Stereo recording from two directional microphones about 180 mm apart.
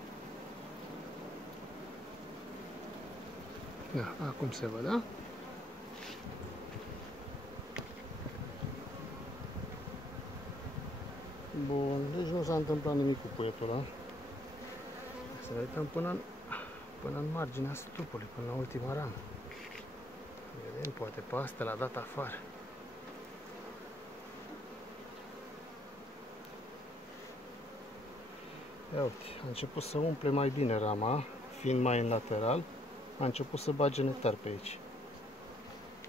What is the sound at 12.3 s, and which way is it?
Speech, 15° left (ahead or behind).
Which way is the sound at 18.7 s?
15° left (ahead or behind).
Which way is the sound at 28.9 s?
30° left (ahead or behind).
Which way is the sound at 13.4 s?
30° left (ahead or behind).